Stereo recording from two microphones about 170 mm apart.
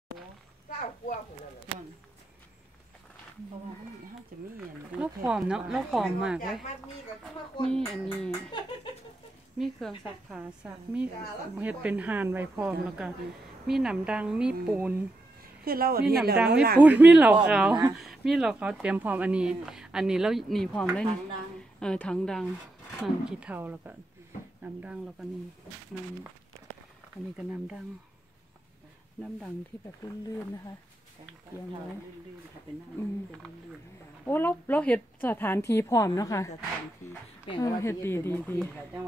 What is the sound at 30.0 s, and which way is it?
Speech, 20° left (ahead or behind).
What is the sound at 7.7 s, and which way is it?
Speech, centre (ahead or behind).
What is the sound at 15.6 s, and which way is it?
A woman's voice, 60° right (ahead or behind).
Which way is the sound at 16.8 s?
10° right (ahead or behind).